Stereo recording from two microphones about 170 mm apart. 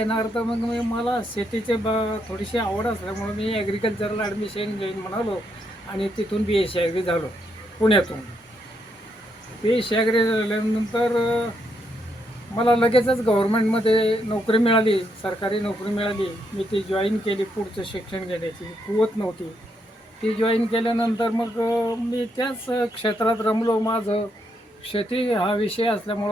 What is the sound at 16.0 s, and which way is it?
Speech, 30° left (ahead or behind).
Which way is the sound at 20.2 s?
35° left (ahead or behind).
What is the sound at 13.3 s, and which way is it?
Speech, 35° left (ahead or behind).